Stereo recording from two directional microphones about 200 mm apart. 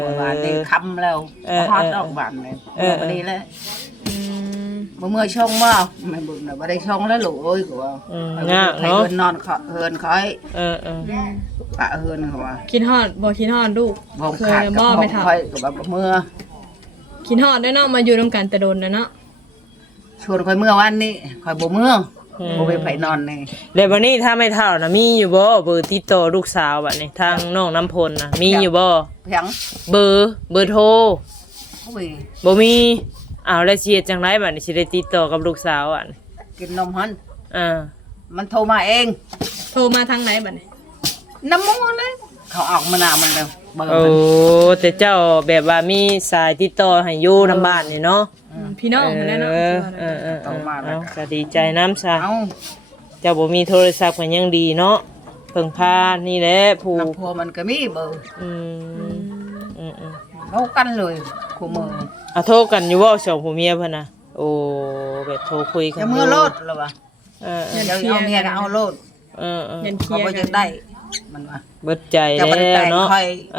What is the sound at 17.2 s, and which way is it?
Speech, 55° right (ahead or behind).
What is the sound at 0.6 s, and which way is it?
Speech, centre (ahead or behind).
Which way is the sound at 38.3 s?
5° right (ahead or behind).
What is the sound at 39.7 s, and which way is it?
A woman's voice, 60° right (ahead or behind).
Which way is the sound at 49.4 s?
Centre (ahead or behind).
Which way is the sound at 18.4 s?
55° right (ahead or behind).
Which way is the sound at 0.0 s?
10° left (ahead or behind).